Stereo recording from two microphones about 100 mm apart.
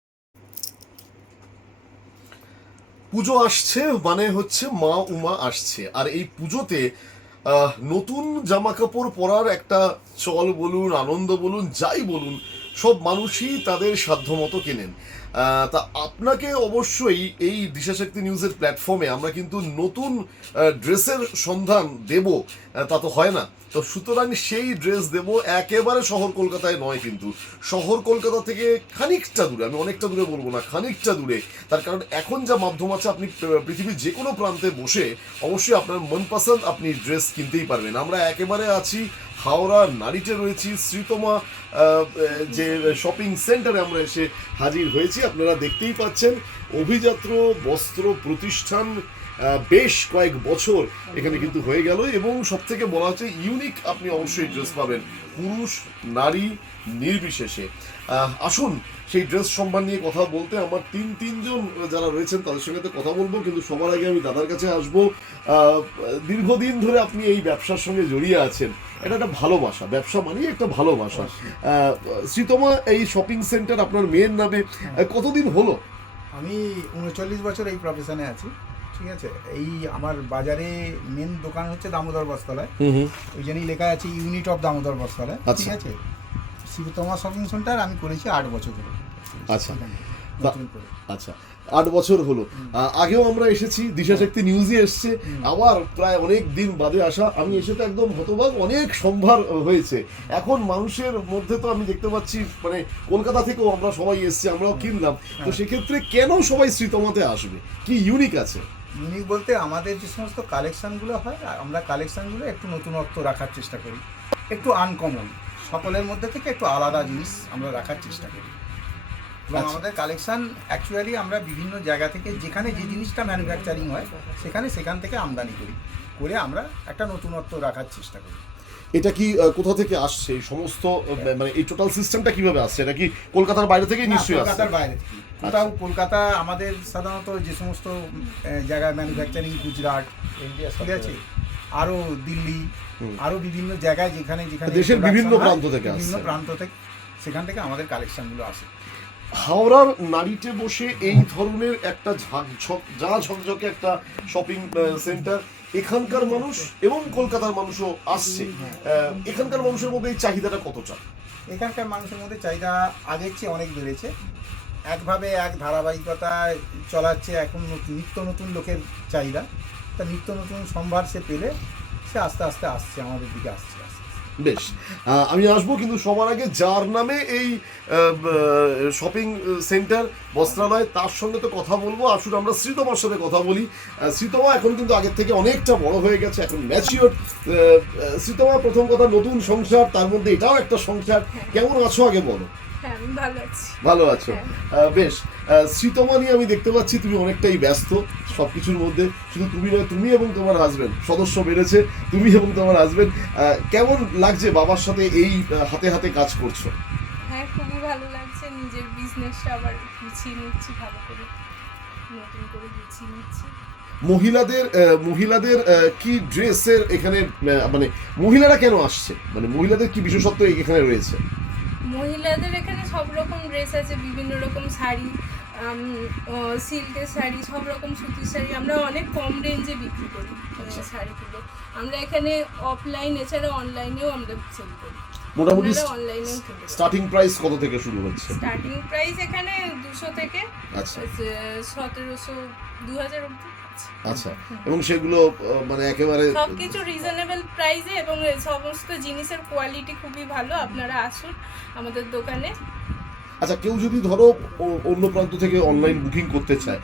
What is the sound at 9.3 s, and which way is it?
Speech, centre (ahead or behind).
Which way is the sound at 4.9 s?
Centre (ahead or behind).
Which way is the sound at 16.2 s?
25° left (ahead or behind).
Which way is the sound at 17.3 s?
Centre (ahead or behind).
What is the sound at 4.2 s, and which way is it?
Speech, 30° left (ahead or behind).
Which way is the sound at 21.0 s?
Centre (ahead or behind).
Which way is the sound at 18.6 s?
Centre (ahead or behind).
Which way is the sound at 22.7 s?
20° left (ahead or behind).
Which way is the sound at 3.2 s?
20° left (ahead or behind).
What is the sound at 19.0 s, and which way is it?
Speech, 20° left (ahead or behind).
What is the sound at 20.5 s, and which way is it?
Speech, 20° left (ahead or behind).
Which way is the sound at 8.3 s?
30° left (ahead or behind).